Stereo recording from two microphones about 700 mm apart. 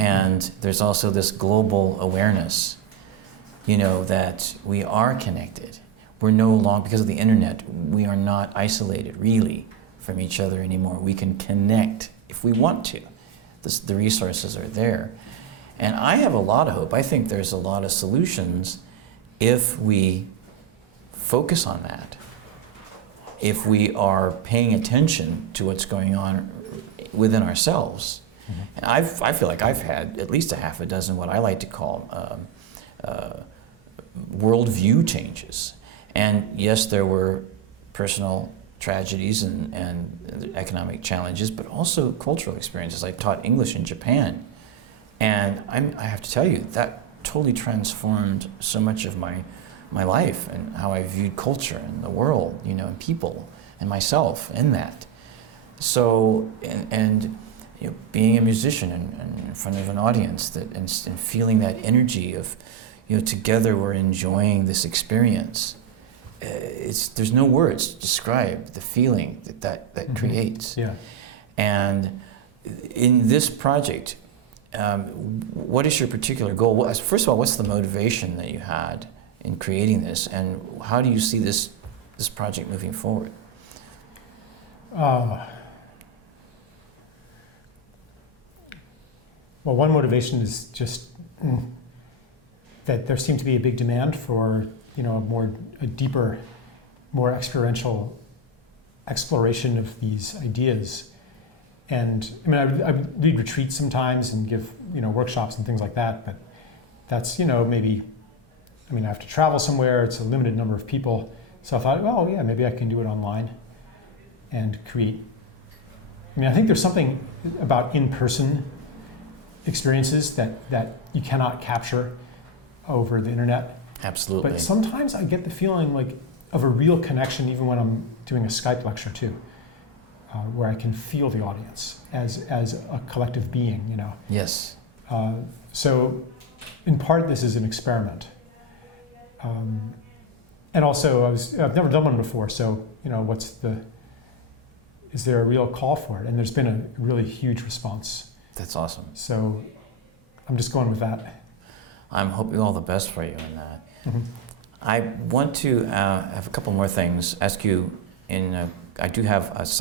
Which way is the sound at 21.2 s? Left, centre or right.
Right.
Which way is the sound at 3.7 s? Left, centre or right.
Right.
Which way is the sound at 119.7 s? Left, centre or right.
Left.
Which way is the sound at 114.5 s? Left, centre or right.
Left.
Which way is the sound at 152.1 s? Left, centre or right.
Right.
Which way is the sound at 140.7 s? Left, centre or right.
Left.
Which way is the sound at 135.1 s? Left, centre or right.
Left.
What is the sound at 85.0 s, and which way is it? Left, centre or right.
A man's voice, left.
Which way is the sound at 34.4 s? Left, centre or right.
Right.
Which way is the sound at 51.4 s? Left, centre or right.
Right.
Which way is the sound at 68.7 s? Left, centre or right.
Right.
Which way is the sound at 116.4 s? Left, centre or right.
Left.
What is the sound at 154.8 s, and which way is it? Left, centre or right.
Speech, right.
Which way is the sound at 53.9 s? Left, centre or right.
Right.